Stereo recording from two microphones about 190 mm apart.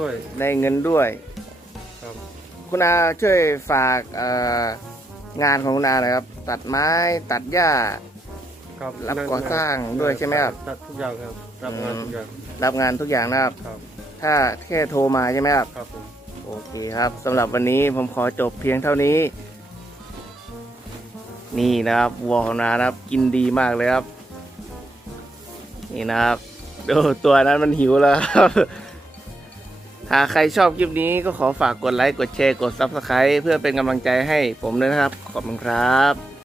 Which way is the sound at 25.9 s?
Centre (ahead or behind).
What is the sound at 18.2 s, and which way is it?
Speech, 10° left (ahead or behind).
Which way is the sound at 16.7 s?
20° left (ahead or behind).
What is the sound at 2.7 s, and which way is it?
Speech, 15° left (ahead or behind).